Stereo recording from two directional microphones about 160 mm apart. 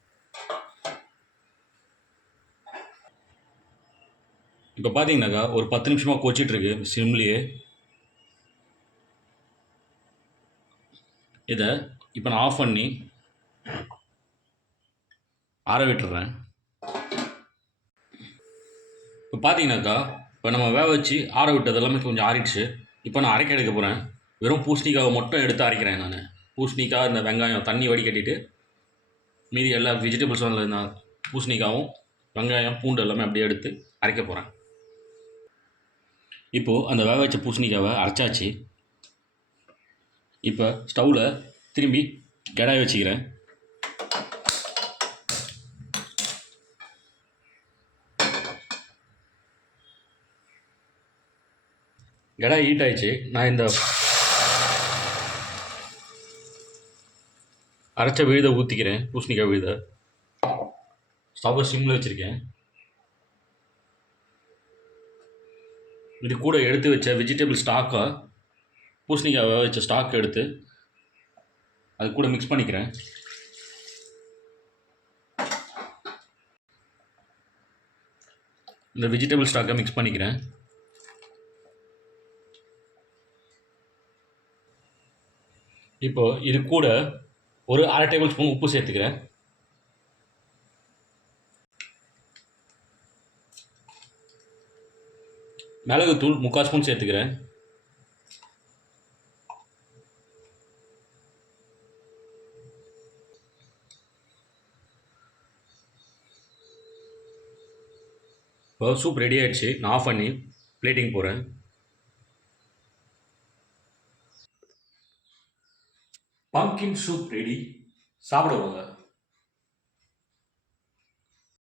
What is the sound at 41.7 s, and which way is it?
Speech, 80° right.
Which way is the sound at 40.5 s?
85° right.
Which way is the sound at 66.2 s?
25° right (ahead or behind).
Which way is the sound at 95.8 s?
40° right (ahead or behind).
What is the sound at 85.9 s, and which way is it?
A man's voice, 40° right (ahead or behind).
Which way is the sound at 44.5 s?
5° left (ahead or behind).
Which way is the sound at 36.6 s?
60° right (ahead or behind).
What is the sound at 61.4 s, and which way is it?
Speech, 35° right (ahead or behind).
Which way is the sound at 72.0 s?
85° right.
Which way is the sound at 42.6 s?
60° right (ahead or behind).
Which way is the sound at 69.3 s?
45° right (ahead or behind).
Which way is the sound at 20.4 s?
35° right (ahead or behind).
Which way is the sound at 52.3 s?
15° right (ahead or behind).